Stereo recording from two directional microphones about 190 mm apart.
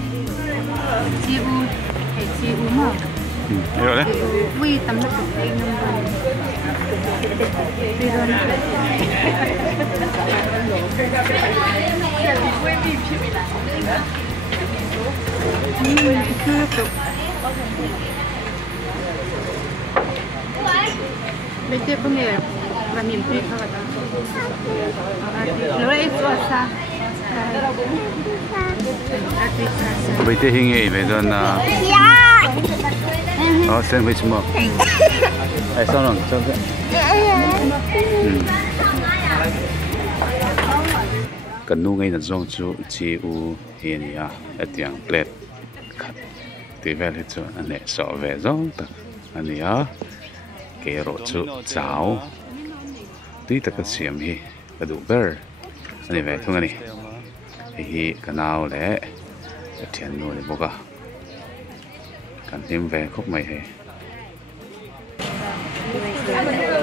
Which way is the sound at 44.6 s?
5° left (ahead or behind).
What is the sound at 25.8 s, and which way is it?
A child's voice, 5° right (ahead or behind).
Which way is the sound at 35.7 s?
15° right (ahead or behind).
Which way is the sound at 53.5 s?
10° left (ahead or behind).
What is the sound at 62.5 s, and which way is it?
Speech, 10° left (ahead or behind).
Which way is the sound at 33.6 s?
15° left (ahead or behind).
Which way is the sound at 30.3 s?
10° left (ahead or behind).